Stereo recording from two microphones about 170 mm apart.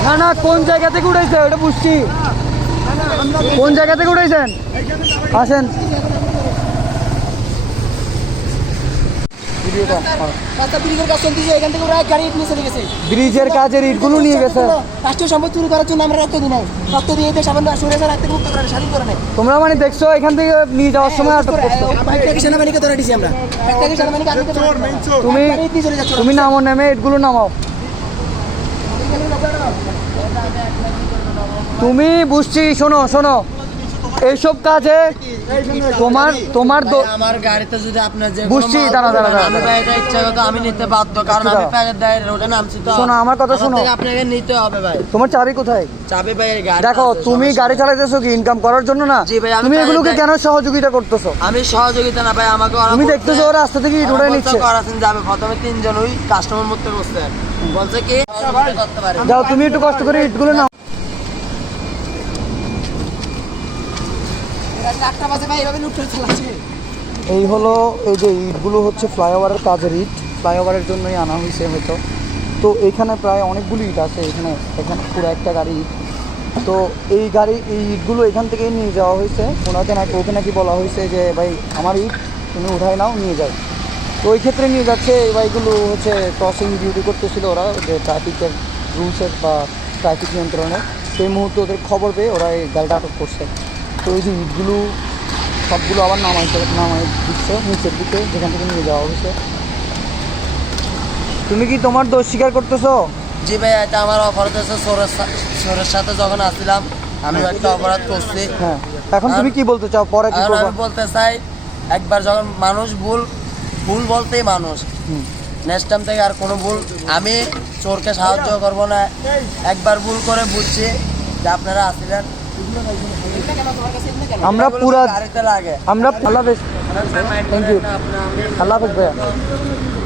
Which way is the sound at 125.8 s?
Centre (ahead or behind).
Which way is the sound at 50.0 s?
15° right (ahead or behind).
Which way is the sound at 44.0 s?
40° right (ahead or behind).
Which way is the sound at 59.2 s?
5° right (ahead or behind).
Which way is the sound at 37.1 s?
65° right (ahead or behind).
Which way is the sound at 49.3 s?
Centre (ahead or behind).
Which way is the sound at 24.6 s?
45° right (ahead or behind).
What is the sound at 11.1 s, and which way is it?
A woman's voice, 25° right (ahead or behind).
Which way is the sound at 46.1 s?
45° right (ahead or behind).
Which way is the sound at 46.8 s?
15° right (ahead or behind).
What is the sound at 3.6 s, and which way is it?
A woman's voice, 20° right (ahead or behind).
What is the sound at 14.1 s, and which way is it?
A man's voice, 20° right (ahead or behind).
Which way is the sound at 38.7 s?
15° right (ahead or behind).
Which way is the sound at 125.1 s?
15° right (ahead or behind).